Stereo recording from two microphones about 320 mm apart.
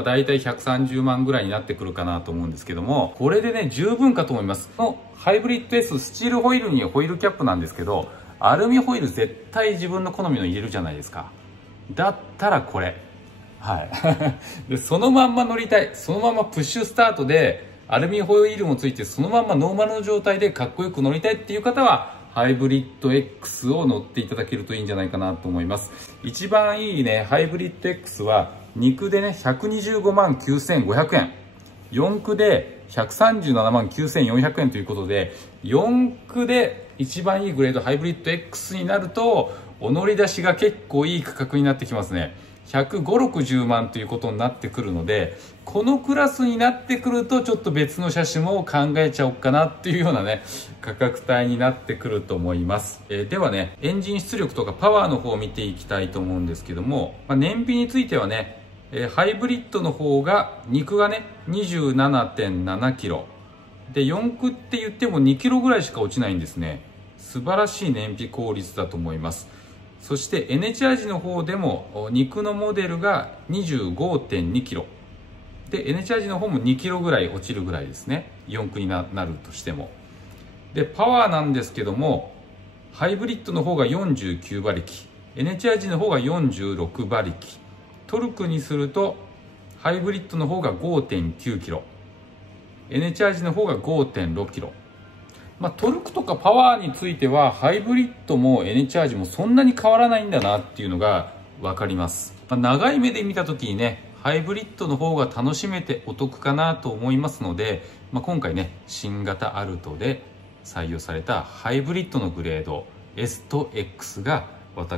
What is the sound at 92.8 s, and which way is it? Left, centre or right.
A man's voice, centre.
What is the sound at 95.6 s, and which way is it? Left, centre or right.
A man's voice, centre.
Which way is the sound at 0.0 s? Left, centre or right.
Centre.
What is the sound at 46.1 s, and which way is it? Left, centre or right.
Speech, centre.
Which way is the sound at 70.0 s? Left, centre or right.
Centre.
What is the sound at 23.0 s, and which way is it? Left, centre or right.
A man's voice, centre.